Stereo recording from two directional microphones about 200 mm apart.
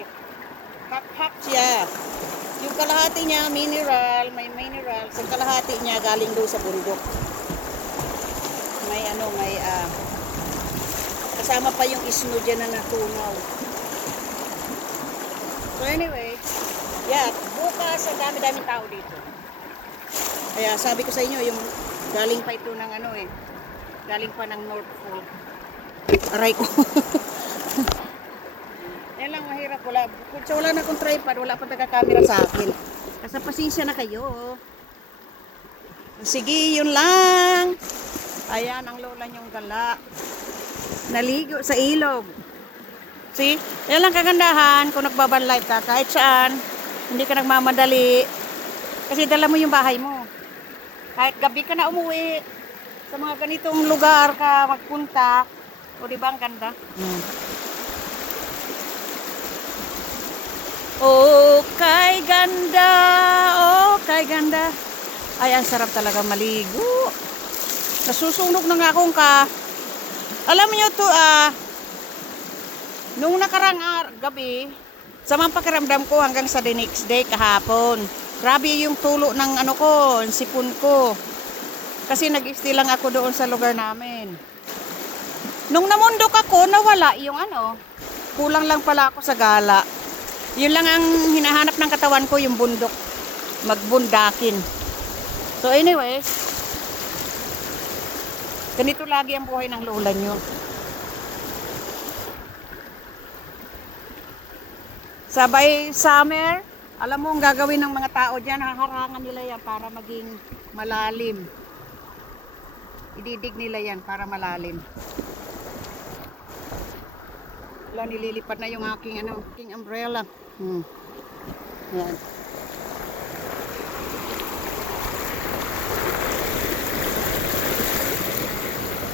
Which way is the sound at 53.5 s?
20° right (ahead or behind).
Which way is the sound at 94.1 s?
Centre (ahead or behind).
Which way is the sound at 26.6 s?
15° left (ahead or behind).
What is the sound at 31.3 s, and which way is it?
Speech, 15° right (ahead or behind).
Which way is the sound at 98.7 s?
10° right (ahead or behind).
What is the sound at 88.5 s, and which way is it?
Speech, centre (ahead or behind).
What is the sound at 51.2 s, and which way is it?
Speech, 15° right (ahead or behind).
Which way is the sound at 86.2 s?
5° right (ahead or behind).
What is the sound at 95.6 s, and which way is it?
Speech, centre (ahead or behind).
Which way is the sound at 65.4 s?
5° left (ahead or behind).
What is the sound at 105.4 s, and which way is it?
Speech, 10° right (ahead or behind).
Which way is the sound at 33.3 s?
10° left (ahead or behind).